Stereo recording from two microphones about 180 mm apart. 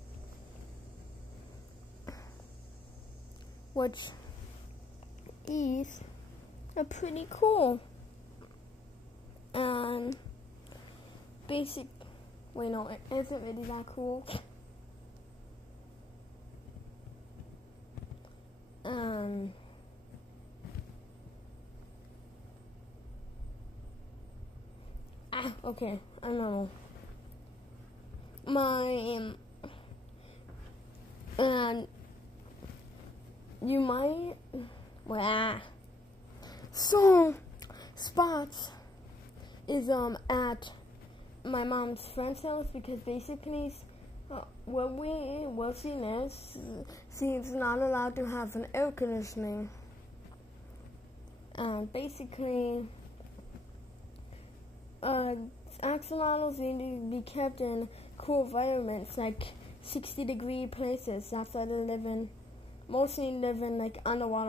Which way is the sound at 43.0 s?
35° left (ahead or behind).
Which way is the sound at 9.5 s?
30° left (ahead or behind).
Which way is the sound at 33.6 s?
30° left (ahead or behind).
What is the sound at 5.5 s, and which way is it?
Speech, 40° left (ahead or behind).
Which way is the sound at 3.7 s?
25° left (ahead or behind).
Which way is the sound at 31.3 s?
25° left (ahead or behind).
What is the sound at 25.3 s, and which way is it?
A woman's voice, 30° left (ahead or behind).